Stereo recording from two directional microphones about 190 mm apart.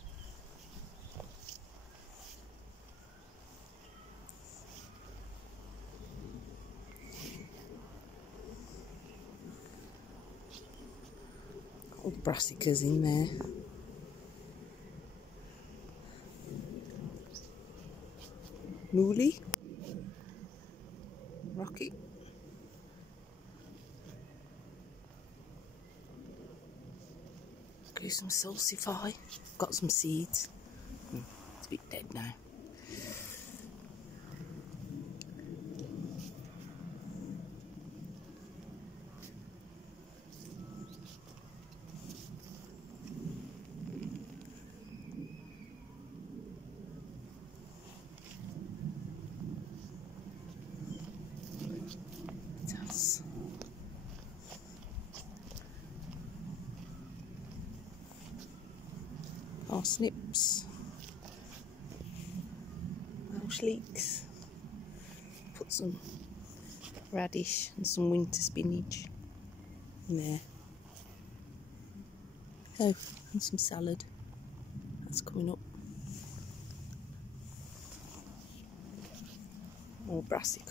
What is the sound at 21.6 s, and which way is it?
A woman's voice, 15° left (ahead or behind).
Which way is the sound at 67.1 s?
10° left (ahead or behind).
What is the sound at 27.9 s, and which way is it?
A woman's voice, 20° left (ahead or behind).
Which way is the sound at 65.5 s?
15° left (ahead or behind).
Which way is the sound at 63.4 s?
5° left (ahead or behind).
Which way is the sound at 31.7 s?
15° left (ahead or behind).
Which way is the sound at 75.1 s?
30° left (ahead or behind).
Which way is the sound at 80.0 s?
15° left (ahead or behind).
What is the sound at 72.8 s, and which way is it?
Speech, 25° left (ahead or behind).